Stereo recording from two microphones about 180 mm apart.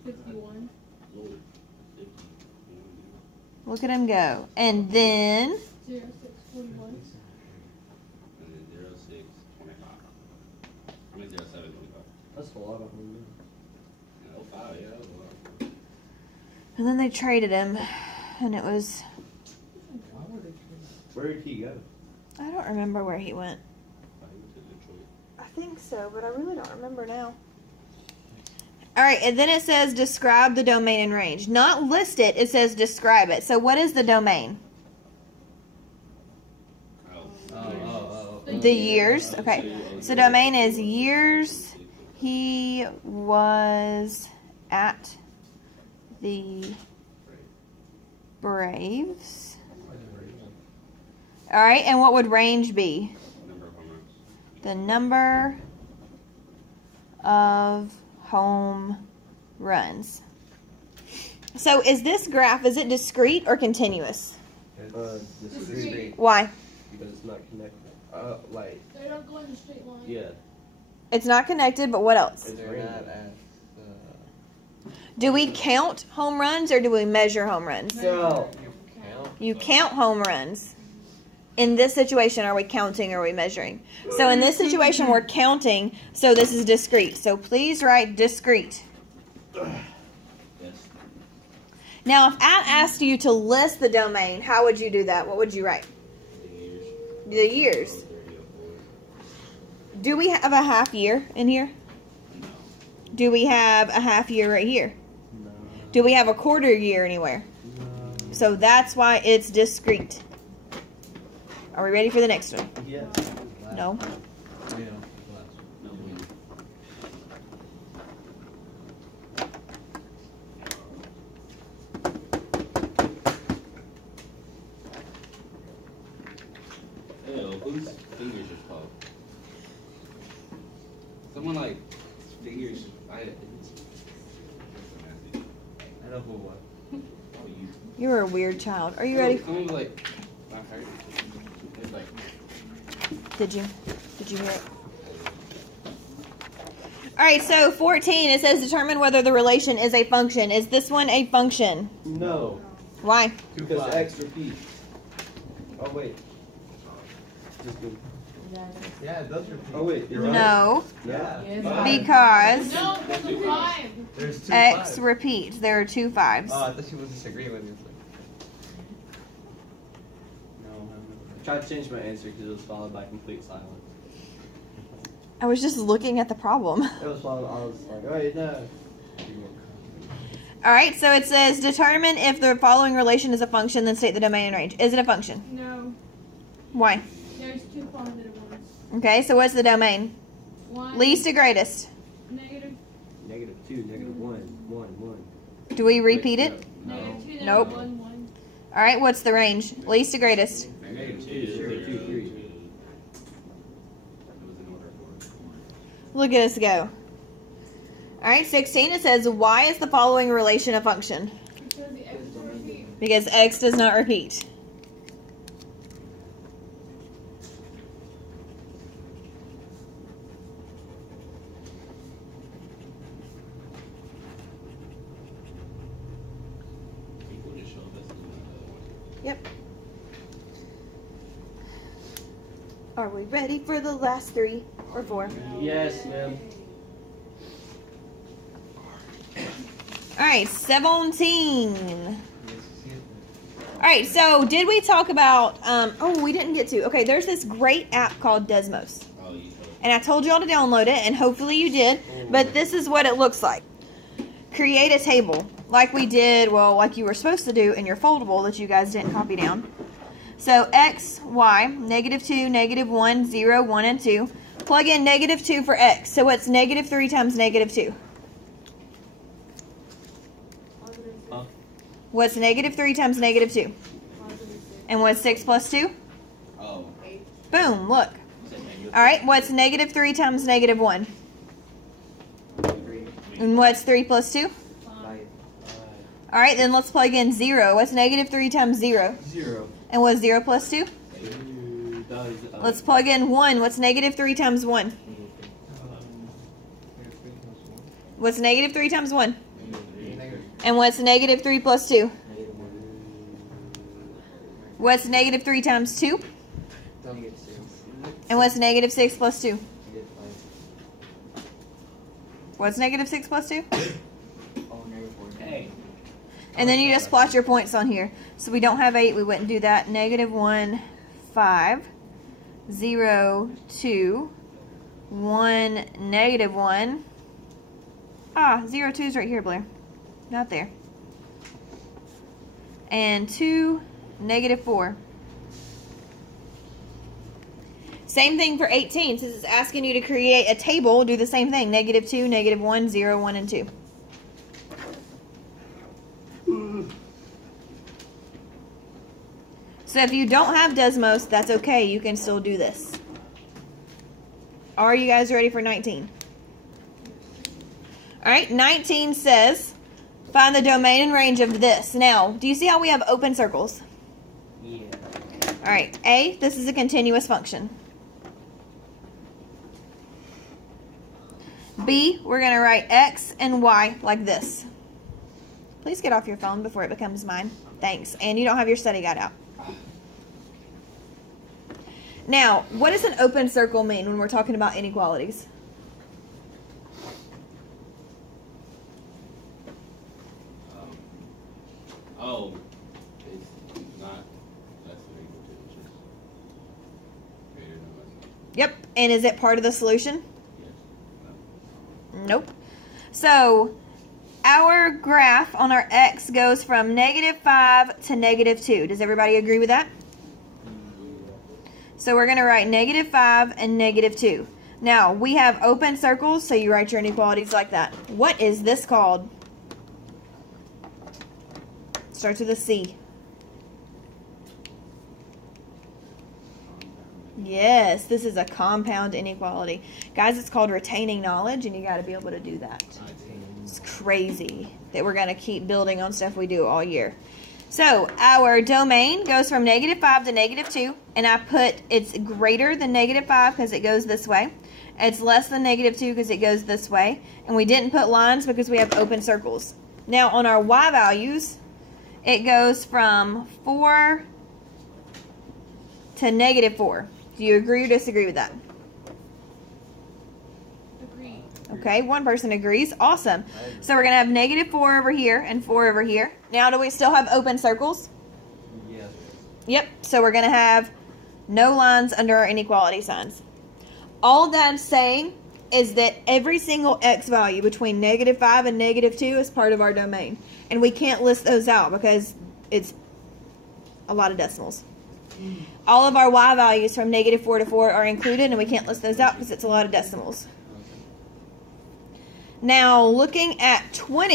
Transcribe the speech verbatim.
Fifty-one. Look at him go. And then zero six forty-one. And then zero six twenty-five. I mean zero seven twenty-five. That's a lot of them. Oh five, yeah, that was a lot. And then they traded him, and it was. Where did he go? I don't remember where he went. I think so, but I really don't remember now. All right, and then it says describe the domain and range. Not list it, it says describe it. So what is the domain? Oh, oh, oh, oh. The years. Okay, so domain is years he was at the Braves. All right, and what would range be? The number of home runs. So is this graph, is it discrete or continuous? Uh, discrete. Why? Because it's not connected. Uh, like. They don't go in a straight line. Yeah. It's not connected, but what else? They're not at, uh, do we count home runs or do we measure home runs? No. You count. You count home runs. In this situation, are we counting or are we measuring? So in this situation, we're counting, so this is discrete. So please write discrete. Now, if I asked you to list the domain, how would you do that? What would you write? The years. Do we have a half year in here? Do we have a half year right here? Do we have a quarter year anywhere? So that's why it's discrete. Are we ready for the next one? Yeah. No? Yeah. Ew, whose fingers just popped? Someone like fingers. I. I don't know what. Oh, you. You're a weird child. Are you ready? Someone like. I heard it. Did you? Did you hear it? All right, so fourteen, it says determine whether the relation is a function. Is this one a function? No. Why? Because X repeats. Oh, wait. Yeah, it does repeat. Oh, wait, you're right. No. Yeah. Because no, there's a five. There's two X fives. Repeats. There are two fives. Oh, I thought she was disagreeing with me. I tried to change my answer because it was followed by complete silence. I was just looking at the problem. It was followed. I was like, oh, wait, no. All right, so it says determine if the following relation is a function, then state the domain and range. Is it a function? No. Why? There's two positive ones. Okay, so what's the domain? One. Least to greatest. Negative. Negative two, negative one, one, one. Do we repeat wait, it? No. Negative two, nope. Negative one, one. All right, what's the range? Least to greatest. Negative two, zero, two, three. Look at us go. All right, sixteen, it says, why is the following relation a function? Because the X doesn't repeat. Because X does not repeat. Yep. Are we ready for the last three or four? Yes, ma'am. All right, seventeen. All right, so did we talk about, um, oh, we didn't get to. Okay, there's this great app called Desmos. And I told you all to download it, and hopefully you did. But this is what it looks like. create a table like we did, well, like you were supposed to do in your foldable that you guys didn't copy down. So x, y, negative two, negative one, zero, one, and two. Plug in negative two for x. So what's negative three times negative two? Huh? What's negative three times negative two? And what's six plus two? Oh. Boom, look. All right, what's negative three times negative one? And what's three plus two? Five. All right, then let's plug in zero. What's negative three times zero? Zero. And what's zero plus two? Let's plug in one. What's negative three times one? What's negative three times one? And what's negative three plus two? What's negative three times two? And what's negative six plus two? What's negative six plus two? And then you just plot your points on here. So we don't have eight, we wouldn't do that. Negative one, five, zero, two, one, negative one. Ah, zero, two is right here, Blair. Not there. And two, negative four. Same thing for eighteen. Since it's asking you to create a table, do the same thing. Negative two, negative one, zero, one, and two. So if you don't have Desmos, that's okay. You can still do this. Are you guys ready for nineteen? All right, nineteen says, find the domain and range of this. Now, do you see how we have open circles? Yeah. All right, A, this is a continuous function. B, we're going to write x and y like this. Please get off your phone before it becomes mine. Thanks. And you don't have your study guide out. Now, what does an open circle mean when we're talking about inequalities? Um, oh, it's not less than or equal to, it's just greater than less than. Yep. And is it part of the solution? Yes. No. Nope. So, our graph on our x goes from negative five to negative two. Does everybody agree with that? So we're going to write negative five and negative two. Now, we have open circles, so you write your inequalities like that. What is this called? Starts with a C. Yes, this is a compound inequality. Guys, it's called retaining knowledge, and you got to be able to do that. It's crazy that we're going to keep building on stuff we do all year. So, our domain goes from negative five to negative two, and I put it's greater than negative five because it goes this way. It's less than negative two because it goes this way. And we didn't put lines because we have open circles. Now, on our y values, it goes from four to negative four. Do you agree or disagree with that? Agree. Okay, one person agrees. Awesome. So we're going to have negative four over here and four over here. Now, do we still have open circles? Yes. Yep. So we're going to have no lines under our inequality signs. All that I'm saying is that every single x value between negative five and negative two is part of our domain. And we can't list those out because it's a lot of decimals. All of our y values from negative four to four are included, and we can't list those out because it's a lot of decimals. Now, looking at twenty,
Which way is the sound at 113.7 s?
40° left (ahead or behind).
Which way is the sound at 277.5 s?
45° left (ahead or behind).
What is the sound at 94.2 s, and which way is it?
A woman's voice, 15° left (ahead or behind).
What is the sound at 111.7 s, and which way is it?
A woman's voice, 45° left (ahead or behind).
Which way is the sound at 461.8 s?
50° left (ahead or behind).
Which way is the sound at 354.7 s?
50° left (ahead or behind).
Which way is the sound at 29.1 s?
45° left (ahead or behind).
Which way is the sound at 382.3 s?
50° left (ahead or behind).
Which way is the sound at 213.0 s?
45° left (ahead or behind).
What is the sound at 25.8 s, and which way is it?
Speech, 20° left (ahead or behind).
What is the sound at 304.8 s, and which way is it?
A woman's voice, 45° left (ahead or behind).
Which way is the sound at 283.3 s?
45° left (ahead or behind).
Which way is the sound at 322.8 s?
50° left (ahead or behind).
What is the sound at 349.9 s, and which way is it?
A woman's voice, 50° left (ahead or behind).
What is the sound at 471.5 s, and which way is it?
A woman's voice, 50° left (ahead or behind).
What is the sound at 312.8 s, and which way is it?
A woman's voice, 45° left (ahead or behind).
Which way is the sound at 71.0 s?
20° left (ahead or behind).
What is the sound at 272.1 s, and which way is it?
A woman's voice, 45° left (ahead or behind).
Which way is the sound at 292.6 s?
45° left (ahead or behind).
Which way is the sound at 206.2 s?
40° left (ahead or behind).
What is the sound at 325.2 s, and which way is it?
A woman's voice, 45° left (ahead or behind).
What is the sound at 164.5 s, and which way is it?
A woman's voice, 45° left (ahead or behind).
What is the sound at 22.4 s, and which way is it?
Speech, 45° left (ahead or behind).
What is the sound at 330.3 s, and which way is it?
A woman's voice, 50° left (ahead or behind).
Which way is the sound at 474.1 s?
25° left (ahead or behind).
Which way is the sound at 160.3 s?
50° left (ahead or behind).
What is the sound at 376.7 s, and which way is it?
A woman's voice, 45° left (ahead or behind).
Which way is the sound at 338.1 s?
35° left (ahead or behind).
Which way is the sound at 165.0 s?
50° left (ahead or behind).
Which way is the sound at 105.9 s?
35° left (ahead or behind).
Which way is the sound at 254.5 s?
45° left (ahead or behind).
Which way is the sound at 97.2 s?
15° left (ahead or behind).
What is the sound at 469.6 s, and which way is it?
A woman's voice, 35° left (ahead or behind).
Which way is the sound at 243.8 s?
40° left (ahead or behind).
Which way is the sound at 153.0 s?
35° left (ahead or behind).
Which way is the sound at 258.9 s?
45° left (ahead or behind).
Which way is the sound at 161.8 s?
45° left (ahead or behind).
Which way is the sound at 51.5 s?
45° left (ahead or behind).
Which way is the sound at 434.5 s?
45° left (ahead or behind).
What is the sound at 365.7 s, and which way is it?
A woman's voice, 50° left (ahead or behind).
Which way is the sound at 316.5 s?
50° left (ahead or behind).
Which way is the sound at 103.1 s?
40° left (ahead or behind).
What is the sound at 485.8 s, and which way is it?
A woman's voice, 40° left (ahead or behind).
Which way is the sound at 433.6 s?
40° left (ahead or behind).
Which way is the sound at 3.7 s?
45° left (ahead or behind).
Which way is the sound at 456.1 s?
50° left (ahead or behind).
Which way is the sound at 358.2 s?
45° left (ahead or behind).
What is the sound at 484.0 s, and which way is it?
A woman's voice, 50° left (ahead or behind).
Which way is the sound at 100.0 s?
15° left (ahead or behind).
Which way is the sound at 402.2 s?
50° left (ahead or behind).